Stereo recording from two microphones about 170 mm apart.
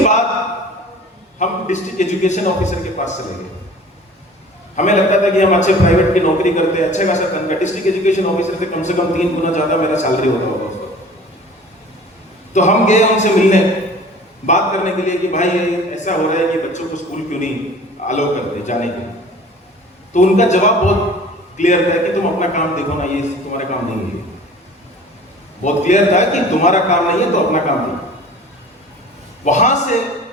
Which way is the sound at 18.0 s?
40° left (ahead or behind).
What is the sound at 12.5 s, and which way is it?
A man's voice, 45° left (ahead or behind).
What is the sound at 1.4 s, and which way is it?
A man's voice, 45° left (ahead or behind).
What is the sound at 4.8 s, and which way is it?
A man's voice, 45° left (ahead or behind).